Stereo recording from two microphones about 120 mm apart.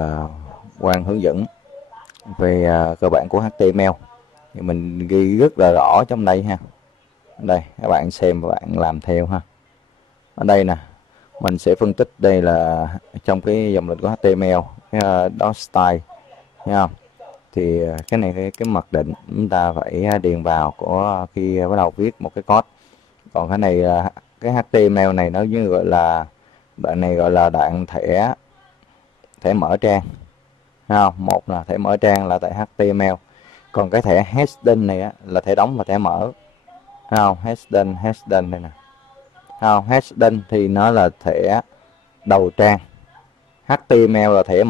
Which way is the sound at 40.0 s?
30° left (ahead or behind).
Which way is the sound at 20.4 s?
30° left (ahead or behind).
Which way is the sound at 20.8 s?
40° left (ahead or behind).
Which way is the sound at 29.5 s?
40° left (ahead or behind).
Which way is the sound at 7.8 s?
55° left (ahead or behind).